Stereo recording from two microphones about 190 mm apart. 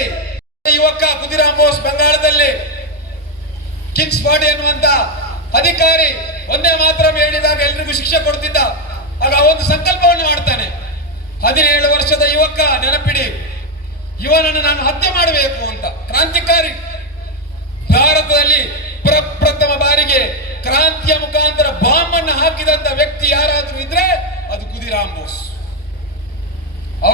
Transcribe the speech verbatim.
ಯುವಕ ಖುದಿರಾಮ್ ಬೋಸ್ ಬಂಗಾಳದಲ್ಲಿ Kings body ಎನ್ನುವಂತ ಅಧಿಕಾರಿ ಒಂದೇ ಮಾತ್ರ ಹೇಳಿದಾಗ ಎಲ್ರಿಗೂ ಶಿಕ್ಷೆ ಕೊಡ್ತಿದ್ದ. ಆಗ ಒಂದು ಸಂಕಲ್ಪವನ್ನು ಮಾಡ್ತಾನೆ, ಹದಿನೇಳು ವರ್ಷದ ಯುವಕ ನೆನಪಿಡಿ, ಇವನನ್ನು ನಾನು ಹತ್ಯೆ ಮಾಡಬೇಕು ಅಂತ. ಕ್ರಾಂತಿಕಾರಿ. ಭಾರತದಲ್ಲಿ ಪ್ರಪ್ರಥಮ ಬಾರಿಗೆ ಕ್ರಾಂತಿಯ ಮುಖಾಂತರ ಬಾಂಬ್ ಅನ್ನು ಹಾಕಿದಂತ ವ್ಯಕ್ತಿ ಯಾರಾದ್ರೂ ಇದ್ರೆ ಅದು ಖುದಿರಾಮ್ ಬೋಸ್.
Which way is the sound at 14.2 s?
55° left (ahead or behind).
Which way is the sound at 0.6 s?
55° left (ahead or behind).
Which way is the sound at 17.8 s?
55° left (ahead or behind).